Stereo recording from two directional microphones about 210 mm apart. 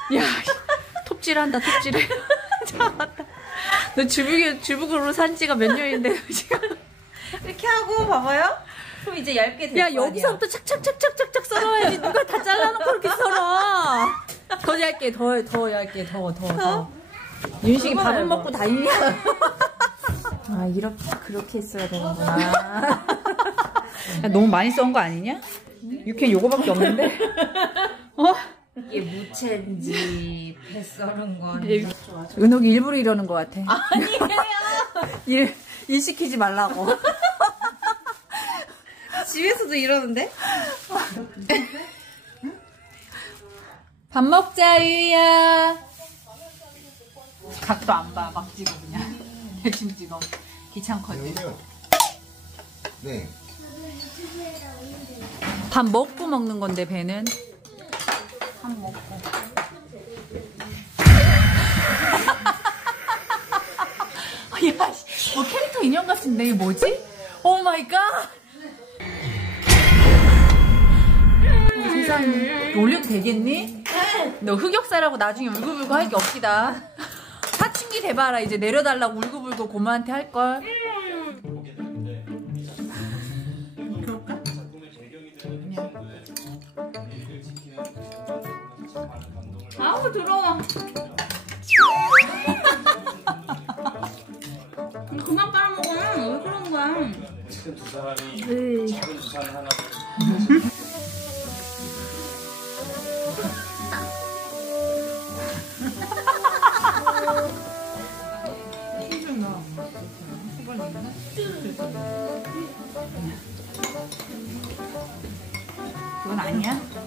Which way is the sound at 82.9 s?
10° right (ahead or behind).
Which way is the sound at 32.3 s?
15° left (ahead or behind).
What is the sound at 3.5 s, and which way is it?
A woman's voice, centre (ahead or behind).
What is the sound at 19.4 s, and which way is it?
Chuckle, 15° left (ahead or behind).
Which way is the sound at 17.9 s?
15° right (ahead or behind).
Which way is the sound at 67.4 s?
5° right (ahead or behind).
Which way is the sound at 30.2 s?
55° left (ahead or behind).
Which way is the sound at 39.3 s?
45° left (ahead or behind).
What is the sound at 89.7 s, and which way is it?
Music, 40° left (ahead or behind).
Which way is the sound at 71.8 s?
40° left (ahead or behind).